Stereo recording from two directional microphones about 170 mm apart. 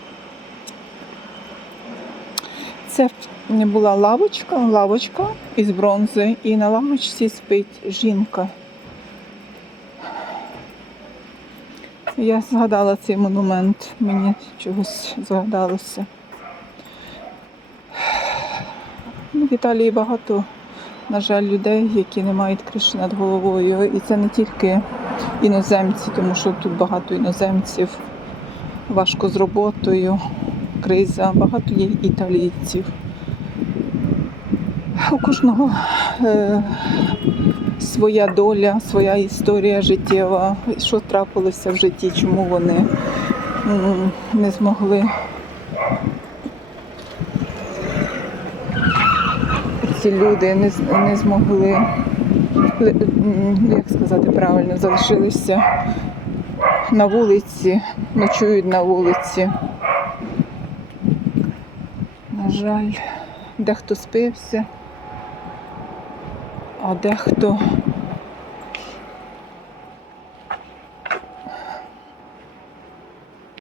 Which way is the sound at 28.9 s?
30° left (ahead or behind).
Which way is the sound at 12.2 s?
35° left (ahead or behind).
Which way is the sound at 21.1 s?
25° left (ahead or behind).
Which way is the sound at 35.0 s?
30° left (ahead or behind).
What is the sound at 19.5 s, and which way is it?
Speech, 30° left (ahead or behind).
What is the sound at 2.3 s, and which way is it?
A woman's voice, 30° left (ahead or behind).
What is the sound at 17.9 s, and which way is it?
Gasp, 35° left (ahead or behind).